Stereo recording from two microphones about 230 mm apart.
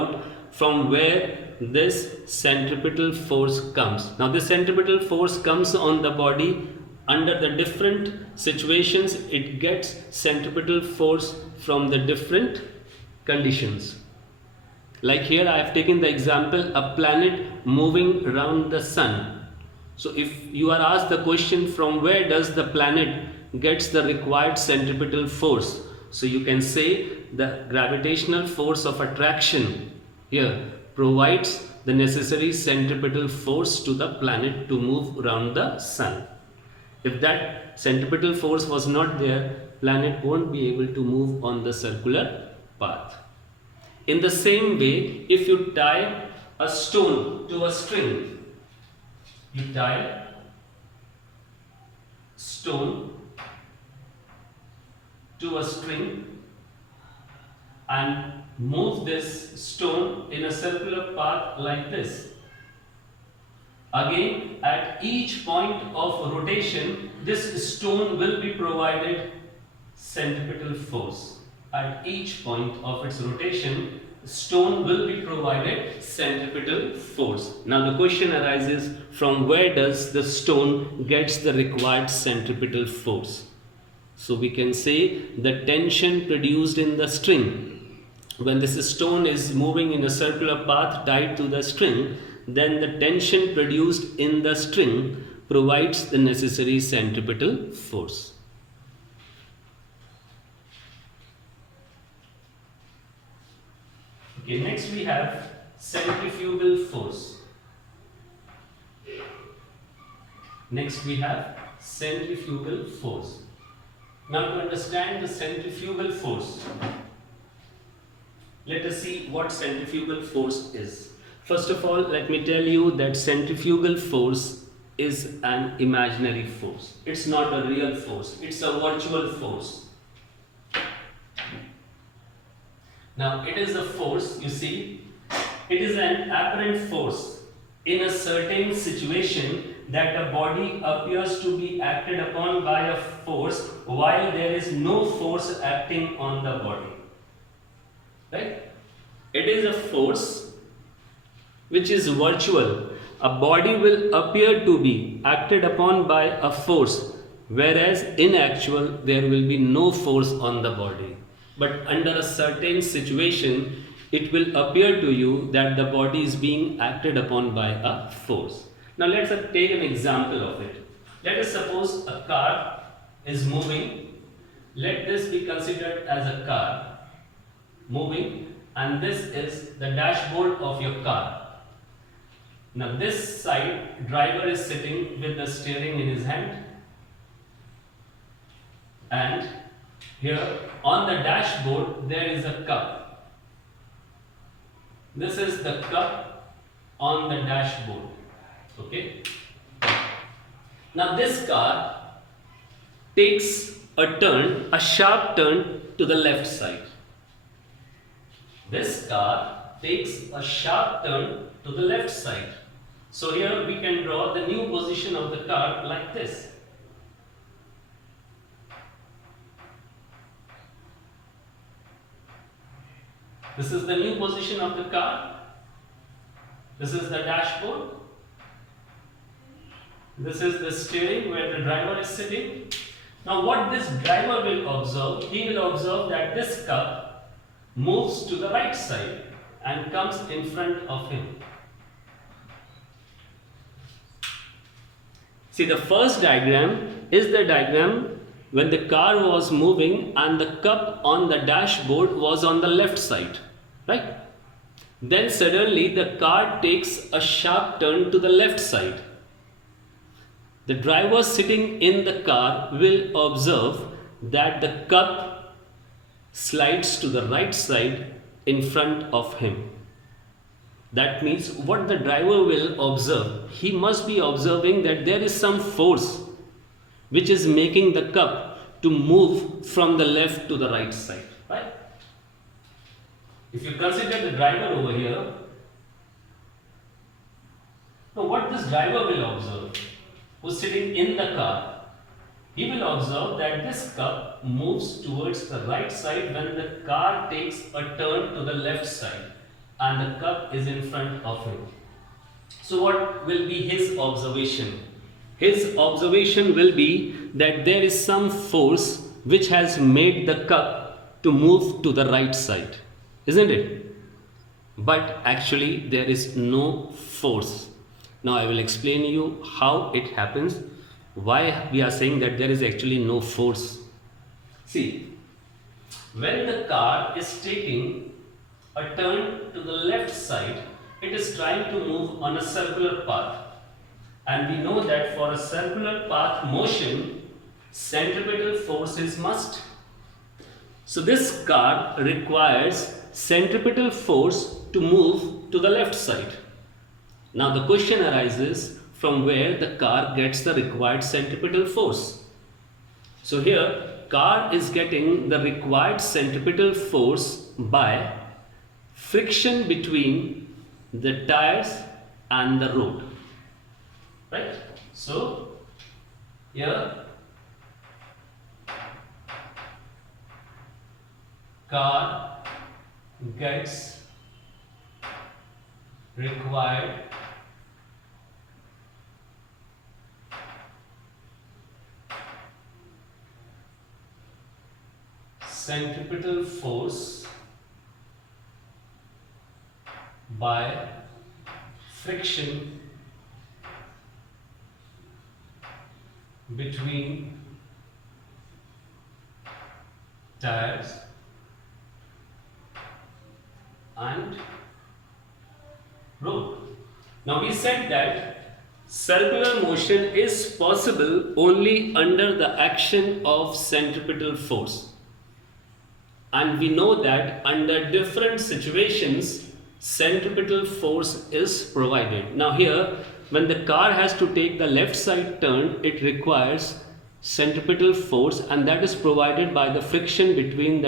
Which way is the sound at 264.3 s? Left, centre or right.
Right.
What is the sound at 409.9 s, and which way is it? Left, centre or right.
Speech, right.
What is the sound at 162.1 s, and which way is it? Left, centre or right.
A man's voice, right.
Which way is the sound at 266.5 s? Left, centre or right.
Right.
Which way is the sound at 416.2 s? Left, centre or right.
Right.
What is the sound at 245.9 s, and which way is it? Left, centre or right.
Speech, right.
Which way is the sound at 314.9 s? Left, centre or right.
Centre.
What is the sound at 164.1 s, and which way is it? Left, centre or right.
A man's voice, right.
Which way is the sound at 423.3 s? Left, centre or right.
Right.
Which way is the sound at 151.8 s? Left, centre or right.
Right.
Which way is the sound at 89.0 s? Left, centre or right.
Right.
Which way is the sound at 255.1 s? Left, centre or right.
Right.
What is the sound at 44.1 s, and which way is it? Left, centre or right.
Speech, right.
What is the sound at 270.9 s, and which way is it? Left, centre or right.
A man's voice, right.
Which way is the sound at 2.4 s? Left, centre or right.
Right.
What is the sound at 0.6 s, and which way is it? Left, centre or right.
Speech, right.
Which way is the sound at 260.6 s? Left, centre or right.
Right.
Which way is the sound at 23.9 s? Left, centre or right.
Right.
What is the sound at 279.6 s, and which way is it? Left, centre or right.
A man's voice, right.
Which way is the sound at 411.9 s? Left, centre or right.
Right.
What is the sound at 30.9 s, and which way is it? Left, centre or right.
A man's voice, right.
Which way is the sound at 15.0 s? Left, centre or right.
Right.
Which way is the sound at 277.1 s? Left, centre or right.
Right.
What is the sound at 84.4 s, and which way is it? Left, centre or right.
A man's voice, right.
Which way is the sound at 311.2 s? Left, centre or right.
Right.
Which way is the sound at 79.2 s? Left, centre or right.
Right.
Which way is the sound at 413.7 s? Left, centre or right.
Right.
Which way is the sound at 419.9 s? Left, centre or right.
Right.